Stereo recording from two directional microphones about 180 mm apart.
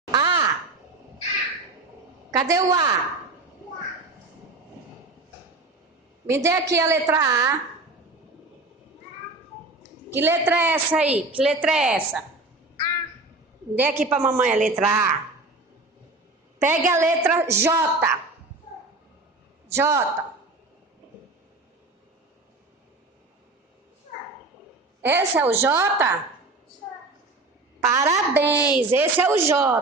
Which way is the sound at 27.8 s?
15° right (ahead or behind).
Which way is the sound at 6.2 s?
15° right (ahead or behind).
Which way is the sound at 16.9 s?
15° right (ahead or behind).